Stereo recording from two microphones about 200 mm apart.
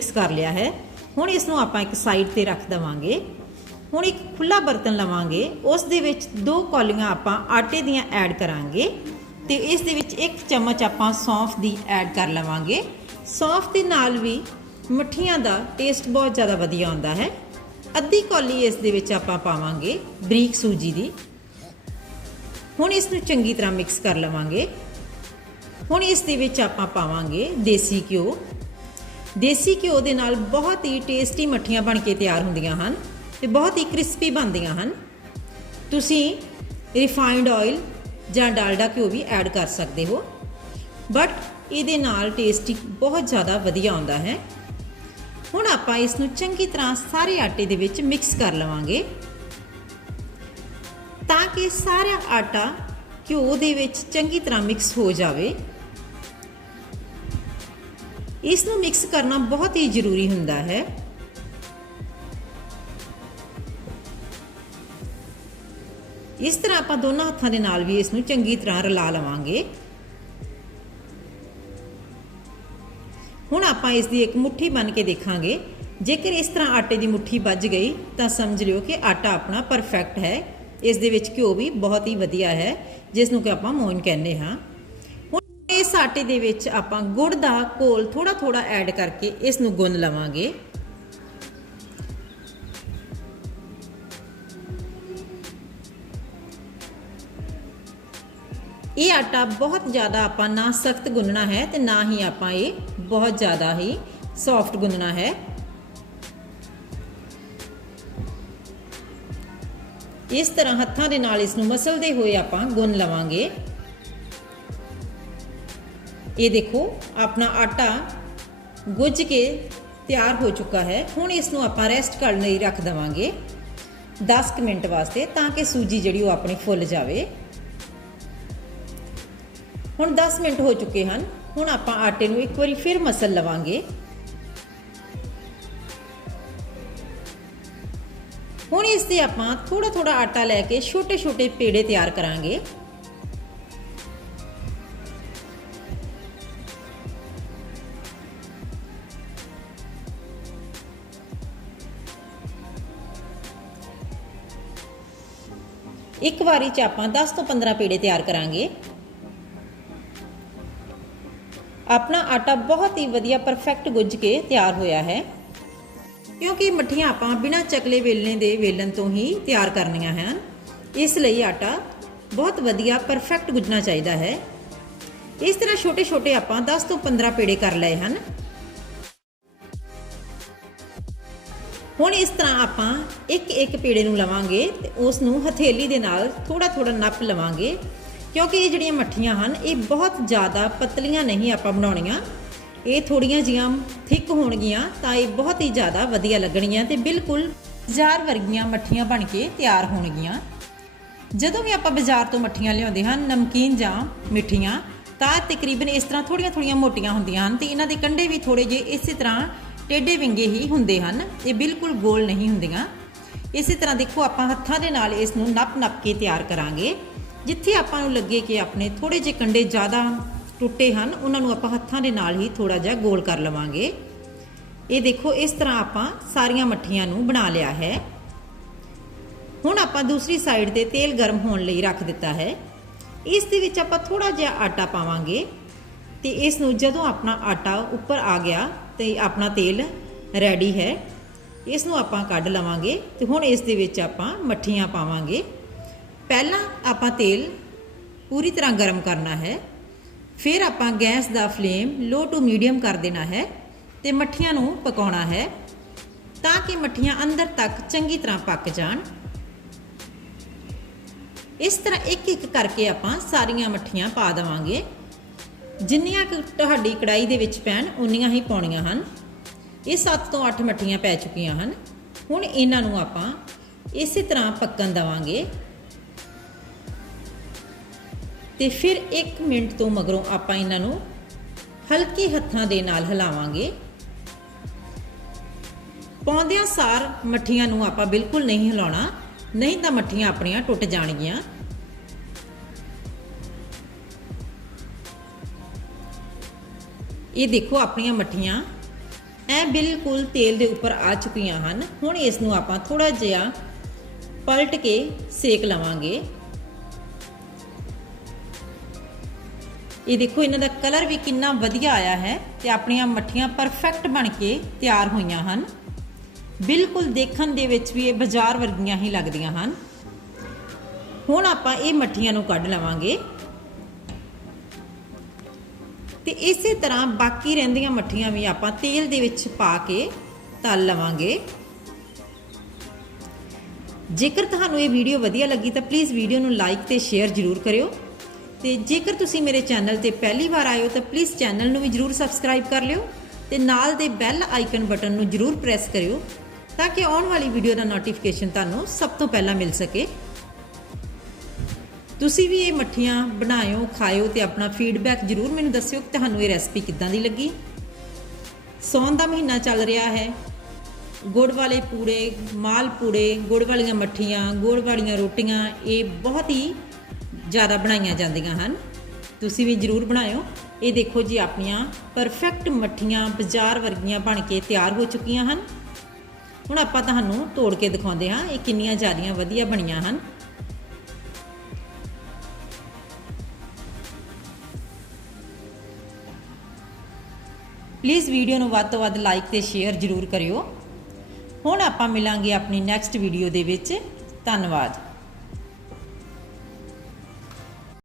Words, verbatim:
Mix कर लिया है। हुण इसनूं आपां एक साइड ते रख देवांगे। हुण एक खुला बर्तन लवांगे, उस दे विच दो कौलियां आपां आटे दीयां ऐड करांगे ते इस दे विच एक चम्मच आपां सौंफ दी ऐड कर लवांगे। सौंफ दे नाल भी मठियां दा टेस्ट बहुत ज़्यादा वधिया आउंदा है। अद्धी कौली इस दे विच आपां पावांगे बरीक सूजी दी। हुण इसनूं चंगी तरह मिक्स कर लवांगे। हुण इस दे विच आपां पावांगे देसी घिओ। देसी घिओ दे नाल बहुत ही टेस्टी मठियां बन के तैयार हुंदियां हन ते बहुत ही क्रिस्पी बनदियां हन। तुसीं रिफाइंड ऑयल जां डालडा घिओ भी ऐड कर सकते हो, बट इहदे नाल टेस्ट बहुत ज़्यादा वधिया आउंदा है। हुण आपां इसनूं चंगी तरह सारे आटे दे विच मिक्स कर लवांगे ताकि सारा आटा घिओ दे विच चंगी तरह मिक्स हो जाए। इसनूं मिक्स करना बहुत ही जरूरी हुंदा है। इस तरह आपां दोनों हत्थां दे नाल भी इसनूं चंगी तरह रला लवांगे। हुण आपां इस दी एक मुट्ठी बन के देखांगे। जेकर इस तरह आटे की मुट्ठी बज गई तो समझ लियो कि आटा अपना परफेक्ट है। इस दे विच घिओ भी बहुत ही वधिया है, जिसनूं कि आपां मोइन कहने हाँ। हुण इस आटे दे विच आपां गुड़ दा घोल थोड़ा थोड़ा ऐड करके इसनूं गुंद लवांगे। ये आटा बहुत ज़्यादा आपां ना सख्त गुनना है तो ना ही आपां ये बहुत ज़्यादा ही सॉफ्ट गुनना है। इस तरह हत्थां दे नाल इसनूं मसलदे होए आपां गुन लवांगे। ये देखो अपना आटा गुज के तैयार हो चुका है। हुण इसनूं आपां रेस्ट करने लई रख देवांगे दस मिनट वास्ते, ताकि सूजी जिहड़ी वो अपनी फुल जावे। हुण दस मिनट हो चुके हैं। हुण आपां आटे नूं एक बारी फिर मसल लवांगे। हुण इस दे आपां थोड़ा थोड़ा आटा लैके छोटे छोटे पेड़े तैयार करांगे। एक बारी च आपां दस तो पंद्रह पेड़े तैयार करांगे। अपना आटा बहुत ही वधिया परफेक्ट गुज के तैयार होया है, क्योंकि मठियां आपां बिना चकले वेलने दे वेलन तो ही तैयार करनियां हैं। इसलिए आटा बहुत वधिया परफेक्ट गुजना चाहिए है। इस तरह छोटे छोटे आपां दस तो पंद्रह पेड़े कर लए हैं। हुण इस तरह आपां एक एक पेड़े नूं लवांगे ते उस नूं हथेली दे नाल थोड़ा थोड़ा नप लवांगे, क्योंकि ये जिहड़ियां मठियां हन ये बहुत ज़्यादा पतलियां नहीं आपां बनाउणियां। ये थोड़ियां जिहां थिक होणगियां तां ये बहुत ही ज़्यादा वधिया लगणगियां ते बिल्कुल बाज़ार वर्गियां मठियां बन के तैयार होणगियां। ਜਦੋਂ ਵੀ ਆਪਾਂ ਬਾਜ਼ਾਰ ਤੋਂ ਮੱਠੀਆਂ ਲਿਆਉਂਦੇ ਹਨ ਨਮਕੀਨ ਜਾਂ ਮਿੱਠੀਆਂ ਤਾਂ ਤਕਰੀਬਨ ਇਸ ਤਰ੍ਹਾਂ ਥੋੜੀਆਂ ਥੋੜੀਆਂ ਮੋਟੀਆਂ ਹੁੰਦੀਆਂ ਹਨ ਤੇ ਇਹਨਾਂ ਦੇ ਕੰਢੇ ਵੀ ਥੋੜੇ ਜਿਹੇ ਇਸੇ ਤਰ੍ਹਾਂ ਟੇਢੇ ਵਿੰਗੇ ਹੀ ਹੁੰਦੇ ਹਨ। ਇਹ ਬਿਲਕੁਲ ਗੋਲ ਨਹੀਂ ਹੁੰਦੀਆਂ। ਇਸੇ ਤਰ੍ਹਾਂ ਦੇਖੋ ਆਪਾਂ ਹੱਥਾਂ ਦੇ ਨਾਲ ਇਸ ਨੂੰ ਨੱਪ ਨੱਪ ਕੇ ਤਿਆਰ ਕਰਾਂਗੇ। ਜਿੱਥੇ ਆਪਾਂ ਨੂੰ ਲੱਗੇ ਕਿ ਆਪਣੇ ਥੋੜੇ ਜਿਹੇ ਕੰਢੇ ਜ਼ਿਆਦਾ ਟੁੱਟੇ ਹਨ ਉਹਨਾਂ ਨੂੰ ਆਪਾਂ ਹੱਥਾਂ ਦੇ ਨਾਲ ਹੀ ਥੋੜਾ ਜਿਹਾ ਗੋਲ ਕਰ ਲਵਾਂਗੇ। ਇਹ ਦੇਖੋ ਇਸ ਤਰ੍ਹਾਂ ਆਪਾਂ ਸਾਰੀਆਂ ਮੱਠੀਆਂ ਨੂੰ ਬਣਾ ਲਿਆ ਹੈ। ਹੁਣ ਆਪਾਂ ਦੂਸਰੀ ਸਾਈਡ ਤੇ ਤੇਲ ਗਰਮ ਹੋਣ ਲਈ ਰੱਖ ਦਿੱਤਾ ਹੈ। ਇਸ ਦੇ ਵਿੱਚ ਆਪਾਂ ਥੋੜਾ ਜਿਹਾ ਆਟਾ ਪਾਵਾਂਗੇ ਤੇ ਇਸ ਨੂੰ ਜਦੋਂ ਆਪਣਾ ਆਟਾ ਉੱਪਰ ਆ ਗਿਆ ਤੇ ਆਪਣਾ ਤੇਲ ਰੈਡੀ ਹੈ। ਇਸ ਨੂੰ ਆਪਾਂ ਕੱਢ ਲਵਾਂਗੇ ਤੇ ਹੁਣ ਇਸ ਦੇ ਵਿੱਚ ਆਪਾਂ ਮੱਠੀਆਂ ਪਾਵਾਂਗੇ। ਪਹਿਲਾਂ ਆਪਾਂ ਤੇਲ ਪੂਰੀ ਤਰ੍ਹਾਂ ਗਰਮ ਕਰਨਾ ਹੈ, ਫਿਰ ਆਪਾਂ gas the flame low to medium ਕਰ ਦੇਣਾ ਹੈ ਤੇ ਮੱਠੀਆਂ ਨੂੰ ਪਕਾਉਣਾ ਹੈ ਤਾਂ ਕਿ ਮੱਠੀਆਂ ਅੰਦਰ ਤੱਕ ਚੰਗੀ ਤਰ੍ਹਾਂ ਪੱਕ ਜਾਣ। ਇਸ ਤਰ੍ਹਾਂ ਇੱਕ ਇੱਕ ਕਰਕੇ ਆਪਾਂ ਸਾਰੀਆਂ ਮੱਠੀਆਂ ਪਾ ਦੇਵਾਂਗੇ। ਜਿੰਨੀਆਂ ਕਿ ਤੁਹਾਡੀ ਕੜਾਈ ਦੇ ਵਿੱਚ ਪੈਣ ਉਨੀਆਂ ਹੀ ਪਾਉਣੀਆਂ ਹਨ। ਇਹ ਸੱਤ ਤੋਂ ਅੱਠ ਮੱਠੀਆਂ ਪੈ ਚੁੱਕੀਆਂ ਹਨ। ਹੁਣ ਇਹਨਾਂ ਨੂੰ ਆਪਾਂ ਇਸੇ ਤਰ੍ਹਾਂ ਪੱਕਣ ਦੇਵਾਂਗੇ ਤੇ ਫਿਰ ਇੱਕ ਮਿੰਟ ਤੋਂ ਮਗਰੋਂ ਆਪਾਂ ਇਹਨਾਂ ਨੂੰ ਹਲਕੇ ਹੱਥਾਂ ਦੇ ਨਾਲ ਹਿਲਾਵਾਂਗੇ। ਪਾਉਂਦਿਆਂ ਸਾਰ ਮੱਠੀਆਂ ਨੂੰ ਆਪਾਂ ਬਿਲਕੁਲ ਨਹੀਂ ਹਿਲਾਉਣਾ, ਨਹੀਂ ਤਾਂ ਮੱਠੀਆਂ ਆਪਣੀਆਂ ਟੁੱਟ ਜਾਣਗੀਆਂ। ਇਹ ਦੇਖੋ ਆਪਣੀਆਂ ਮੱਠੀਆਂ ਐ ਬਿਲਕੁਲ ਤੇਲ ਦੇ ਉੱਪਰ ਆ ਚੁੱਕੀਆਂ ਹਨ। ਹੁਣ ਇਸ ਨੂੰ ਆਪਾਂ ਥੋੜਾ ਜਿਹਾ ਪਲਟ ਕੇ ਸੇਕ ਲਵਾਂਗੇ। ਇਹ ਦੇਖੋ ਇਹਨਾਂ ਦਾ ਕਲਰ ਵੀ ਕਿੰਨਾ ਵਧੀਆ ਆਇਆ ਹੈ ਤੇ ਆਪਣੀਆਂ ਮੱਠੀਆਂ ਪਰਫੈਕਟ ਬਣ ਕੇ ਤਿਆਰ ਹੋਈਆਂ ਹਨ। ਬਿਲਕੁਲ ਦੇਖਣ ਦੇ ਵਿੱਚ ਵੀ ਇਹ ਬਾਜ਼ਾਰ ਵਰਗੀਆਂ ਹੀ ਲੱਗਦੀਆਂ ਹਨ। ਹੁਣ ਆਪਾਂ ਇਹ ਮੱਠੀਆਂ ਨੂੰ ਕੱਢ ਲਵਾਂਗੇ ਤੇ ਇਸੇ ਤਰ੍ਹਾਂ ਬਾਕੀ ਰਹਿੰਦੀਆਂ ਮੱਠੀਆਂ ਵੀ ਆਪਾਂ ਤੇਲ ਦੇ ਵਿੱਚ ਪਾ ਕੇ ਤਲ ਲਵਾਂਗੇ। ਜੇਕਰ ਤੁਹਾਨੂੰ ਇਹ ਵੀਡੀਓ ਵਧੀਆ ਲੱਗੀ ਤਾਂ ਪਲੀਜ਼ ਵੀਡੀਓ ਨੂੰ ਲਾਈਕ ਤੇ ਸ਼ੇਅਰ ਜ਼ਰੂਰ ਕਰਿਓ ਤੇ ਜੇਕਰ ਤੁਸੀਂ ਮੇਰੇ ਚੈਨਲ ਤੇ ਪਹਿਲੀ ਵਾਰ ਆਏ ਹੋ ਤਾਂ ਪਲੀਜ਼ ਚੈਨਲ ਨੂੰ ਵੀ ਜ਼ਰੂਰ ਸਬਸਕ੍ਰਾਈਬ ਕਰ ਲਿਓ ਤੇ ਨਾਲ ਦੇ ਬੈਲ ਆਈਕਨ ਬਟਨ ਨੂੰ ਜ਼ਰੂਰ ਪ੍ਰੈਸ ਕਰਿਓ ਤਾਂ ਕਿ ਆਉਣ ਵਾਲੀ ਵੀਡੀਓ ਦਾ ਨੋਟੀਫਿਕੇਸ਼ਨ ਤੁਹਾਨੂੰ ਸਭ ਤੋਂ ਪਹਿਲਾਂ ਮਿਲ ਸਕੇ। ਤੁਸੀਂ ਵੀ ਇਹ ਮੱਠੀਆਂ ਬਣਾਇਓ, ਖਾਇਓ ਤੇ ਆਪਣਾ ਫੀਡਬੈਕ ਜ਼ਰੂਰ ਮੈਨੂੰ ਦੱਸਿਓ ਕਿ ਤੁਹਾਨੂੰ ਇਹ ਰੈਸਪੀ ਕਿੱਦਾਂ ਦੀ ਲੱਗੀ। ਸੌਣ ਦਾ ਮਹੀਨਾ ਚੱਲ ਰਿਹਾ ਹੈ। ਗੁੜ ਵਾਲੇ ਪੂੜੇ, ਮਾਲ ਪੂੜੇ, ਗੁੜ ਵਾਲੀਆਂ ਮੱਠੀਆਂ, ਗੁੜ ਵਾਲੀਆਂ ਰੋਟੀਆਂ ਇਹ ਬਹੁਤ ਹੀ ਜ਼ਿਆਦਾ ਬਣਾਈਆਂ ਜਾਂਦੀਆਂ ਹਨ। ਤੁਸੀਂ ਵੀ ਜ਼ਰੂਰ ਬਣਾਇਓ। ਇਹ ਦੇਖੋ ਜੀ ਆਪਣੀਆਂ ਪਰਫੈਕਟ ਮੱਠੀਆਂ ਬਾਜ਼ਾਰ ਵਰਗੀਆਂ ਬਣ ਕੇ ਤਿਆਰ ਹੋ ਚੁੱਕੀਆਂ ਹਨ। ਹੁਣ ਆਪਾਂ ਤੁਹਾਨੂੰ ਤੋੜ ਕੇ ਦਿਖਾਉਂਦੇ ਹਾਂ ਇਹ ਕਿੰਨੀਆਂ ਜ਼ਿਆਦੀਆਂ ਵਧੀਆ ਬਣੀਆਂ ਹਨ। ਪਲੀਜ਼ ਵੀਡੀਓ ਨੂੰ ਵੱਧ ਤੋਂ ਵੱਧ ਲਾਈਕ ਤੇ ਸ਼ੇਅਰ ਜ਼ਰੂਰ ਕਰਿਓ। ਹੁਣ ਆਪਾਂ ਮਿਲਾਂਗੇ ਆਪਣੀ ਨੈਕਸਟ ਵੀਡੀਓ ਦੇ ਵਿੱਚ। ਧੰਨਵਾਦ।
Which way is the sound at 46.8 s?
40° right (ahead or behind).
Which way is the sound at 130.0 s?
40° right (ahead or behind).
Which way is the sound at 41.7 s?
40° right (ahead or behind).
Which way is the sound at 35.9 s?
40° right (ahead or behind).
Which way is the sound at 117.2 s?
40° right (ahead or behind).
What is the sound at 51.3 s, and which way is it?
A woman's voice, 45° right (ahead or behind).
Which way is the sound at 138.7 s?
40° right (ahead or behind).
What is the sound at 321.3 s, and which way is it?
A woman's voice, 35° right (ahead or behind).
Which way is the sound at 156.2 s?
40° right (ahead or behind).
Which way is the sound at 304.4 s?
35° right (ahead or behind).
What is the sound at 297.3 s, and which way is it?
A woman's voice, 45° right (ahead or behind).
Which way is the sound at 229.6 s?
40° right (ahead or behind).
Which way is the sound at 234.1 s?
35° right (ahead or behind).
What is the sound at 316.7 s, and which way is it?
A woman's voice, 35° right (ahead or behind).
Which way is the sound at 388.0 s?
35° right (ahead or behind).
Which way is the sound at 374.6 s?
40° right (ahead or behind).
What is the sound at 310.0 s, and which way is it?
A woman's voice, 40° right (ahead or behind).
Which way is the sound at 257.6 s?
45° right (ahead or behind).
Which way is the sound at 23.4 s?
40° right (ahead or behind).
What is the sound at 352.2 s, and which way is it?
Speech, 45° right (ahead or behind).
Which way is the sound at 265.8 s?
40° right (ahead or behind).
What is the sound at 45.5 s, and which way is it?
A woman's voice, 40° right (ahead or behind).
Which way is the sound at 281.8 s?
40° right (ahead or behind).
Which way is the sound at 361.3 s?
45° right (ahead or behind).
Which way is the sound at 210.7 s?
50° right (ahead or behind).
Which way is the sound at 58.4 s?
40° right (ahead or behind).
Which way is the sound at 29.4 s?
40° right (ahead or behind).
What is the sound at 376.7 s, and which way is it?
A woman's voice, 40° right (ahead or behind).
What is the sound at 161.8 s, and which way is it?
A woman's voice, 40° right (ahead or behind).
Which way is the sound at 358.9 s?
45° right (ahead or behind).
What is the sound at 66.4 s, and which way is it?
A woman's voice, 40° right (ahead or behind).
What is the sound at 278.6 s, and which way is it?
A woman's voice, 40° right (ahead or behind).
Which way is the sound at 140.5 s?
45° right (ahead or behind).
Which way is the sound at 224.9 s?
40° right (ahead or behind).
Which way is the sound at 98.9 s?
45° right (ahead or behind).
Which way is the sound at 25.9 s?
40° right (ahead or behind).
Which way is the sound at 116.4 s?
45° right (ahead or behind).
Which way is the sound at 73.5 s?
45° right (ahead or behind).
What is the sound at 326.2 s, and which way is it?
A woman's voice, 40° right (ahead or behind).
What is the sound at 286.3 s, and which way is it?
A woman's voice, 45° right (ahead or behind).